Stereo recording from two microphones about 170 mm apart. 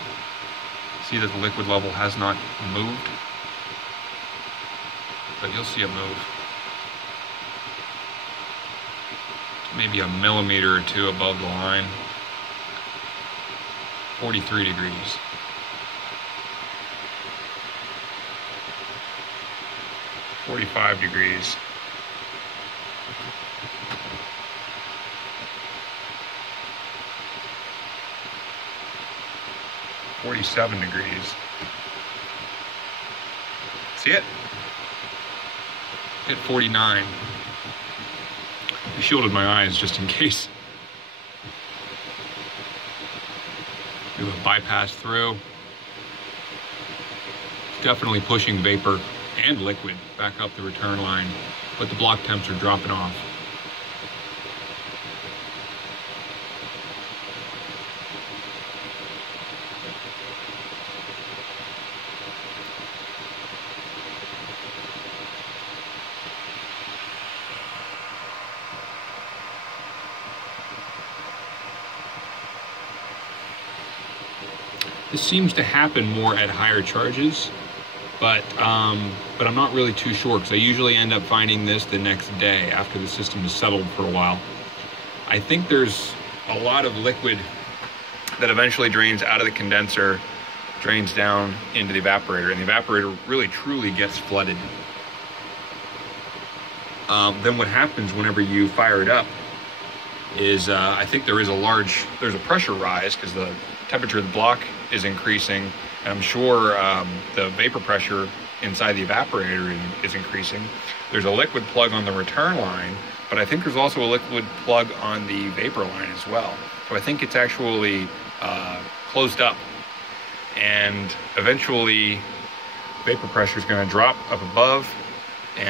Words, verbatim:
See that the liquid level has not moved, but you'll see it move. Maybe a millimeter or two above the line. forty-three degrees. forty-five degrees. forty-seven degrees. See it? Hit forty-nine. I shielded my eyes just in case. Do a bypass through. Definitely pushing vapor and liquid back up the return line, but the block temps are dropping off. This seems to happen more at higher charges, but um, but I'm not really too sure, because I usually end up finding this the next day after the system is settled for a while. I think there's a lot of liquid that eventually drains out of the condenser, drains down into the evaporator, and the evaporator really truly gets flooded. Um, then what happens whenever you fire it up is uh, I think there is a large, there's a pressure rise because the temperature of the block is increasing, and I'm sure um, the vapor pressure inside the evaporator is increasing. There's a liquid plug on the return line, but I think there's also a liquid plug on the vapor line as well. So I think it's actually uh, closed up, and eventually vapor pressure is going to drop up above, and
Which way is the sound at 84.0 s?
40° left (ahead or behind).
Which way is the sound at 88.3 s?
5° left (ahead or behind).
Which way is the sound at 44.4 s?
25° left (ahead or behind).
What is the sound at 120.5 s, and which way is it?
Speech, 5° left (ahead or behind).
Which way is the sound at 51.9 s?
35° left (ahead or behind).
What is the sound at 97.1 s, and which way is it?
Speech, 30° left (ahead or behind).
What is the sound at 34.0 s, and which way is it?
Speech, 20° left (ahead or behind).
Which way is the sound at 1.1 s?
25° left (ahead or behind).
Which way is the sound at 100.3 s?
30° left (ahead or behind).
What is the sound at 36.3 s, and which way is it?
Speech, 30° left (ahead or behind).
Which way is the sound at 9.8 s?
25° left (ahead or behind).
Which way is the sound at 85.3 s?
35° left (ahead or behind).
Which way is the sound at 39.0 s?
20° left (ahead or behind).